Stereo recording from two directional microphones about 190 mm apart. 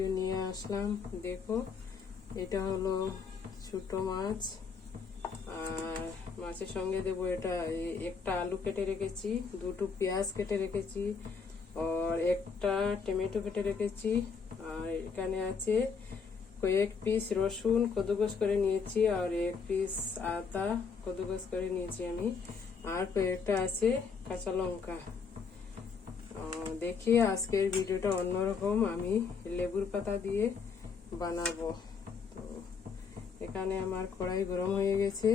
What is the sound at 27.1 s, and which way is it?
Speech, 15° left (ahead or behind).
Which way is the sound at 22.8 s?
15° left (ahead or behind).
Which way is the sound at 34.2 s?
20° left (ahead or behind).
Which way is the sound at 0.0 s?
20° left (ahead or behind).